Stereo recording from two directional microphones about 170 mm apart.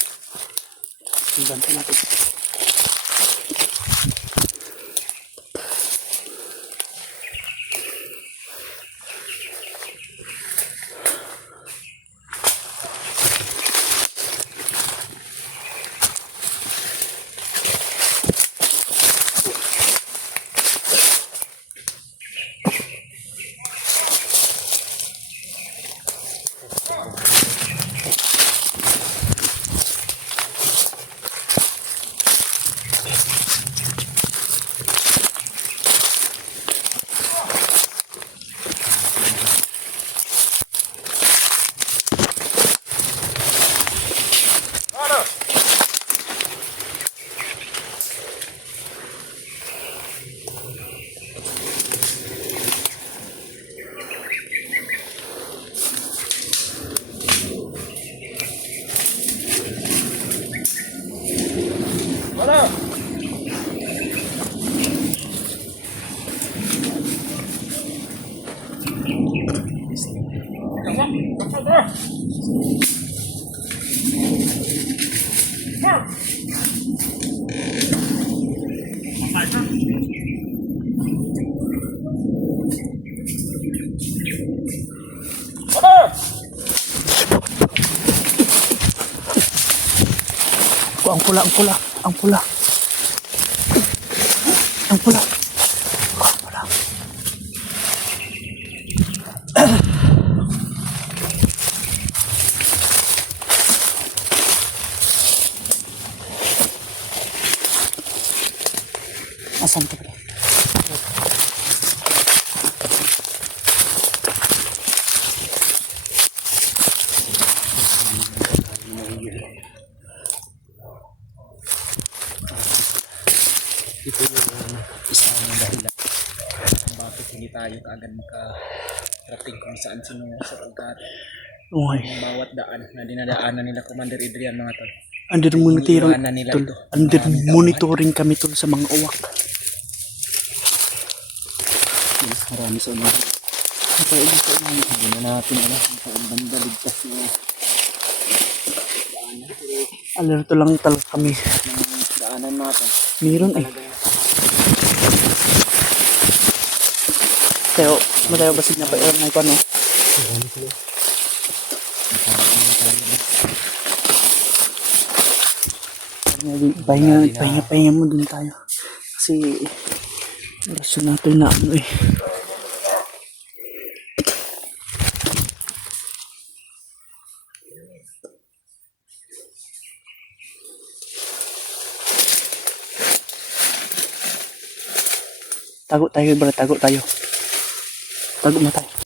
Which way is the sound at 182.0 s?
45° left (ahead or behind).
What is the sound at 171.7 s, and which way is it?
Speech, centre (ahead or behind).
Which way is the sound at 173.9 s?
40° left (ahead or behind).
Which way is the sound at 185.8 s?
Centre (ahead or behind).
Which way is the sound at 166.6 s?
20° right (ahead or behind).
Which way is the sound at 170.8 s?
35° right (ahead or behind).